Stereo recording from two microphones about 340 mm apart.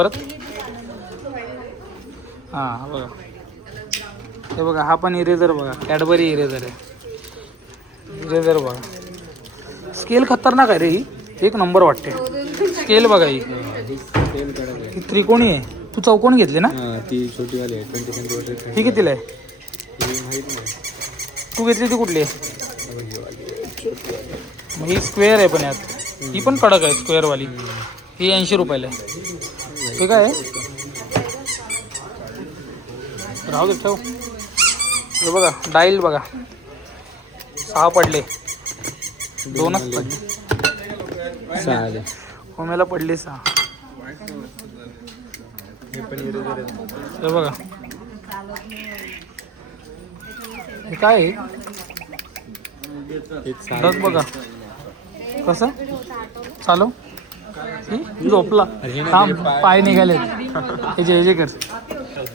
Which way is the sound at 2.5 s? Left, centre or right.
Centre.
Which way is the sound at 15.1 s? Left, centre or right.
Centre.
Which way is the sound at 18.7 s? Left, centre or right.
Centre.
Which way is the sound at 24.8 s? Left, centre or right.
Centre.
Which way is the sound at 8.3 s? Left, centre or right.
Centre.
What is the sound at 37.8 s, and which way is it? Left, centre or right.
Speech, centre.